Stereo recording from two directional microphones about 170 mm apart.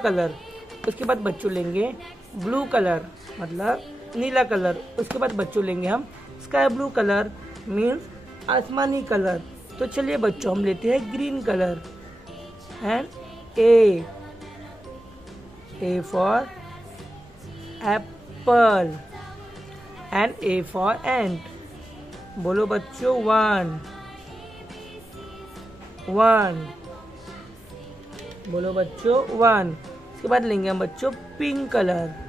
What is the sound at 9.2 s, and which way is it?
A woman's voice, centre (ahead or behind).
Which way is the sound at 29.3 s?
15° right (ahead or behind).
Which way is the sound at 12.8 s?
Centre (ahead or behind).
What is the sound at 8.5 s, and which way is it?
Speech, 25° right (ahead or behind).